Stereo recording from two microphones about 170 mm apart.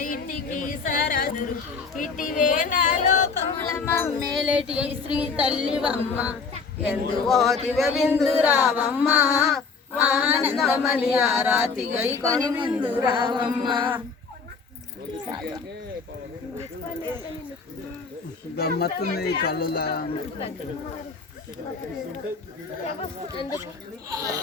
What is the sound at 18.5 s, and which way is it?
Speech, 65° left (ahead or behind).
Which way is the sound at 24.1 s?
20° right (ahead or behind).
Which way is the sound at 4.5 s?
5° right (ahead or behind).